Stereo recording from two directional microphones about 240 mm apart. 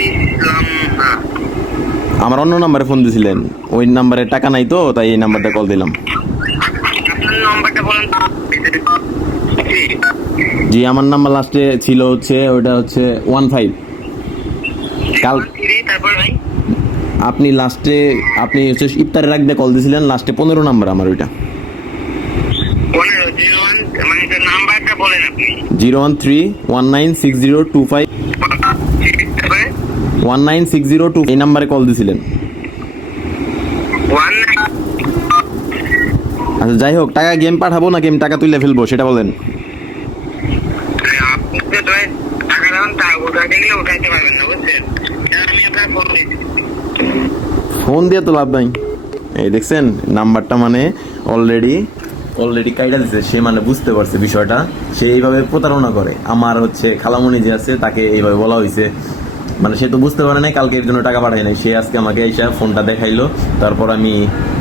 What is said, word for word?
আমার অন্য নাম্বারে ফোন দিছিলেন, ওই নাম্বারে টাকা নাই তো, তাই এই নাম্বারটা কল দিলাম। জি, আমার নাম্বার লাস্টে ছিল হচ্ছে ওটা হচ্ছে ওয়ান ফাইভ। কাল আপনি লাস্টে আপনি হচ্ছে ইফতারের আগে কল দিছিলেন, লাস্টে পনেরো নাম্বার আমার ওইটা। Zero one three one nine six zero two five one nine six zero two এই নাম্বারে কল দিছিলেন। আচ্ছা যাই হোক, টাকা গেম পাঠাবো না গেম টাকা তুলে ফেলবো সেটা বলেন। ফোন দিয়ে তো লাভ নাই। এই দেখছেন নাম্বারটা মানে অলরেডি অলরেডি কাইটা দিচ্ছে, সে মানে বুঝতে পারছে বিষয়টা, সে এইভাবে প্রতারণা করে। আমার হচ্ছে খালামণি যে আছে তাকে এইভাবে বলা হয়েছে, মানে সে তো বুঝতে পারে নাই কালকে এর জন্য টাকা পাঠায় নাই, সে আজকে আমাকে এসে ফোনটা দেখাইলো, তারপর আমি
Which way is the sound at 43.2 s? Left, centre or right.
Centre.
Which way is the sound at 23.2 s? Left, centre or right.
Centre.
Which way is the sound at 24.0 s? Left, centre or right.
Centre.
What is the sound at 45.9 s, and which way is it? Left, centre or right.
Vehicle, centre.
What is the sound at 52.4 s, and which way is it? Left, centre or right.
Speech, left.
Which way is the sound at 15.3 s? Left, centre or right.
Centre.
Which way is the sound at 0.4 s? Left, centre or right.
Centre.